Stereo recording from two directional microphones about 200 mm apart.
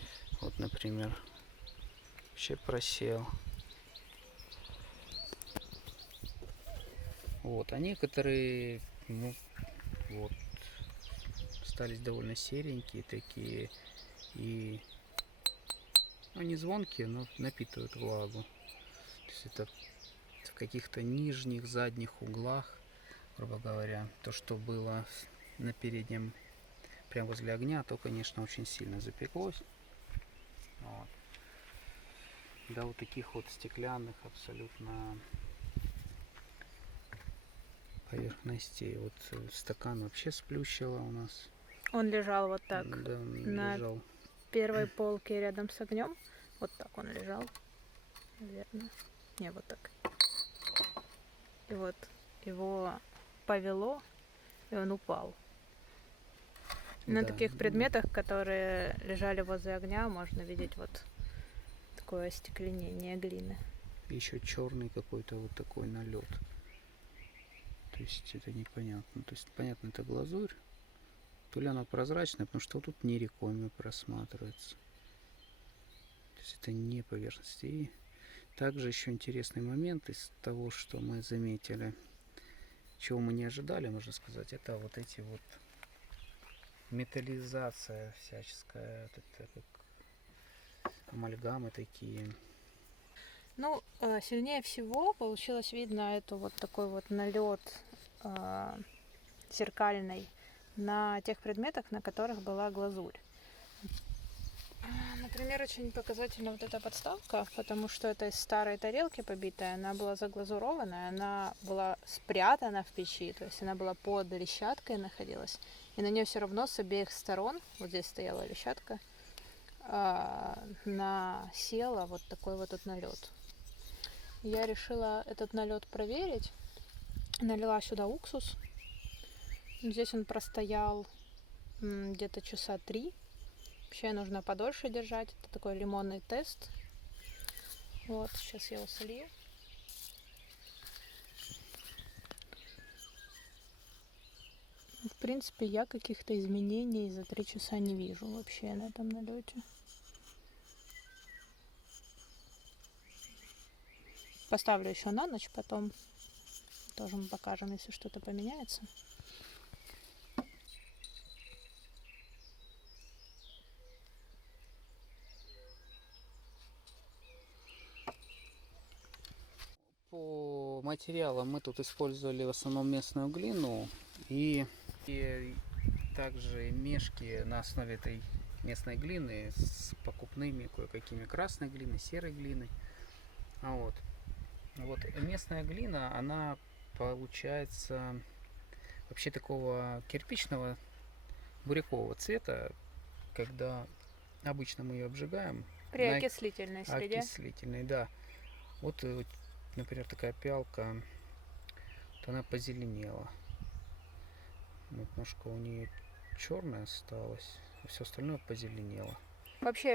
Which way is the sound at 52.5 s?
Centre (ahead or behind).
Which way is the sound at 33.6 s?
25° right (ahead or behind).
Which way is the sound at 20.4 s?
55° right (ahead or behind).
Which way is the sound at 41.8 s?
10° right (ahead or behind).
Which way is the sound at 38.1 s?
50° right (ahead or behind).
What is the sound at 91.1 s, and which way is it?
Speech, 50° right (ahead or behind).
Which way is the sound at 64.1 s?
55° right (ahead or behind).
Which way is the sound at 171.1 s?
20° right (ahead or behind).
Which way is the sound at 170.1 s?
25° right (ahead or behind).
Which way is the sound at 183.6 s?
55° right (ahead or behind).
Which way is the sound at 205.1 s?
50° right (ahead or behind).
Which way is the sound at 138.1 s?
25° left (ahead or behind).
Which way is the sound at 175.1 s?
50° right (ahead or behind).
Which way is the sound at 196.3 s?
15° right (ahead or behind).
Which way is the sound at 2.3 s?
Centre (ahead or behind).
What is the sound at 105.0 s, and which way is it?
Speech, 45° left (ahead or behind).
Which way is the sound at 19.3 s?
55° right (ahead or behind).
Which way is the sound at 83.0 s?
60° right (ahead or behind).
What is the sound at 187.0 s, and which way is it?
Speech, 45° right (ahead or behind).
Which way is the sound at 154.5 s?
25° left (ahead or behind).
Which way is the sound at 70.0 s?
55° right (ahead or behind).